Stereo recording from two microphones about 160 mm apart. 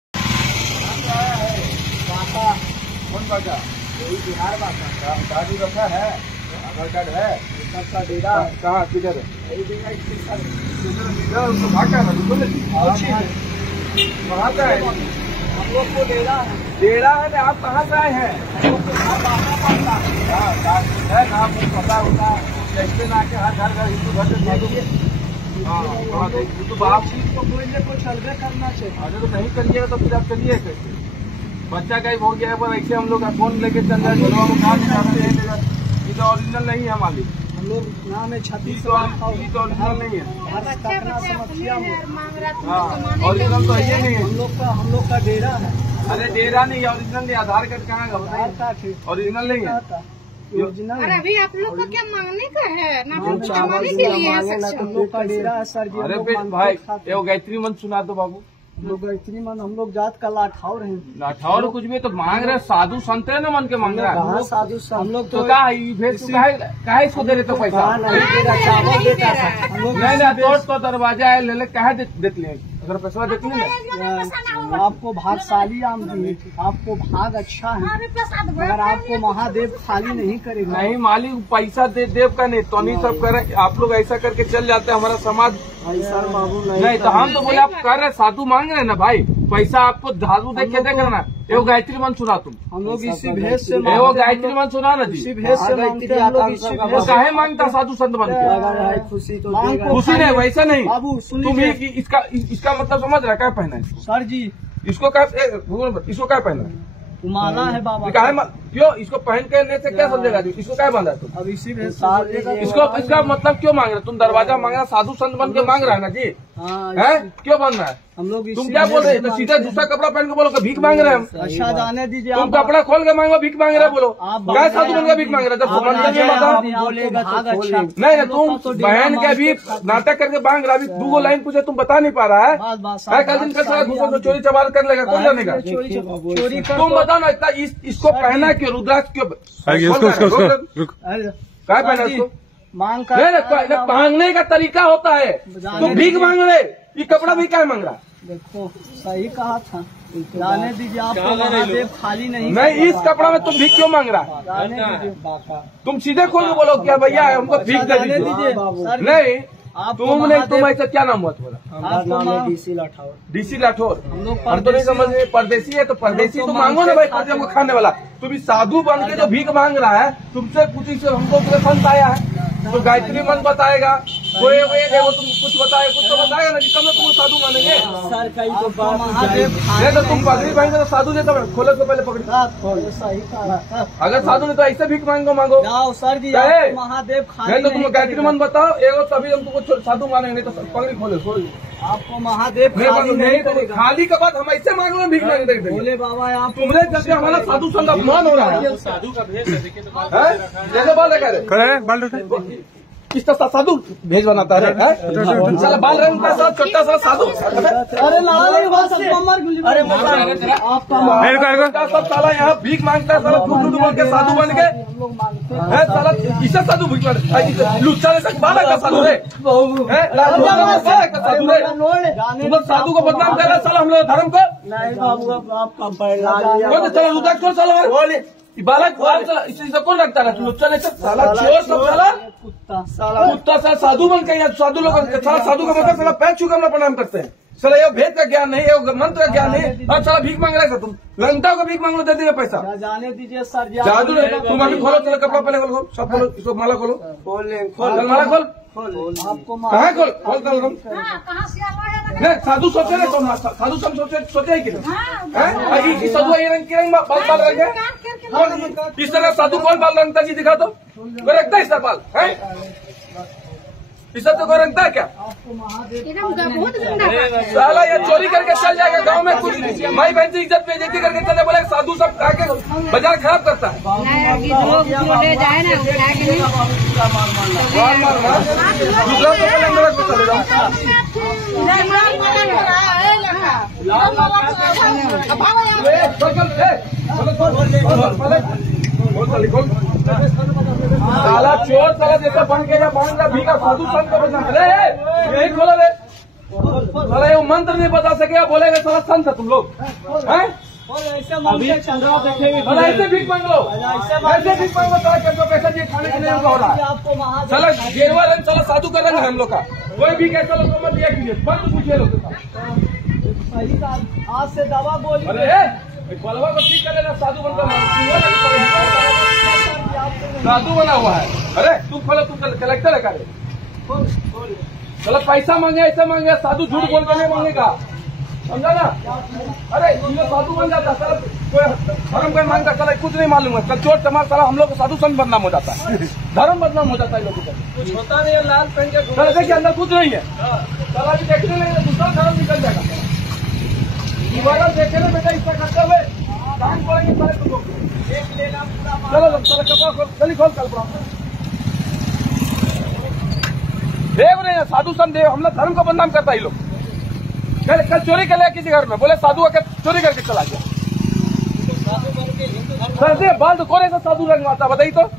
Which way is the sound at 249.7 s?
20° right (ahead or behind).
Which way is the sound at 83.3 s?
5° left (ahead or behind).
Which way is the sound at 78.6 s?
10° right (ahead or behind).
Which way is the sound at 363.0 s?
5° left (ahead or behind).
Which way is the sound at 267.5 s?
Centre (ahead or behind).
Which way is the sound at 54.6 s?
20° right (ahead or behind).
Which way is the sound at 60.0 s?
15° right (ahead or behind).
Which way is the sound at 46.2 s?
20° left (ahead or behind).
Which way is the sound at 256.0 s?
20° right (ahead or behind).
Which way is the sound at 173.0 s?
Centre (ahead or behind).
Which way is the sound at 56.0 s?
15° left (ahead or behind).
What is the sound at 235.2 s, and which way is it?
A man's voice, 10° right (ahead or behind).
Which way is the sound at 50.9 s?
90° right.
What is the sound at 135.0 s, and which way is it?
Speech, 10° right (ahead or behind).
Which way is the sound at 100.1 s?
Centre (ahead or behind).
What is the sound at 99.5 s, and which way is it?
A man's voice, 15° right (ahead or behind).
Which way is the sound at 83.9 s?
15° left (ahead or behind).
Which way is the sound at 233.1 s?
25° right (ahead or behind).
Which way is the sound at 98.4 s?
25° right (ahead or behind).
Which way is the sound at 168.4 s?
Centre (ahead or behind).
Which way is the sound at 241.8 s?
15° right (ahead or behind).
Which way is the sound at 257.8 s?
10° right (ahead or behind).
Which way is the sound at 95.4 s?
20° right (ahead or behind).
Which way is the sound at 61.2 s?
10° left (ahead or behind).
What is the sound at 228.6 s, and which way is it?
A man's voice, 20° right (ahead or behind).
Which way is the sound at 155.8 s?
10° left (ahead or behind).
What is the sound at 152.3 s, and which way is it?
A man's voice, centre (ahead or behind).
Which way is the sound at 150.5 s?
Centre (ahead or behind).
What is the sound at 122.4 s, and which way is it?
A man's voice, centre (ahead or behind).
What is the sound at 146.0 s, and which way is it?
A man's voice, centre (ahead or behind).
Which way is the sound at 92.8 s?
20° right (ahead or behind).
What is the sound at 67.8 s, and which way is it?
A man's voice, 10° right (ahead or behind).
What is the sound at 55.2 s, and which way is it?
A man's voice, 10° right (ahead or behind).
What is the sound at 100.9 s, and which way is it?
A man's voice, 15° right (ahead or behind).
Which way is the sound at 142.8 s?
Centre (ahead or behind).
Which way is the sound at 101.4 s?
5° left (ahead or behind).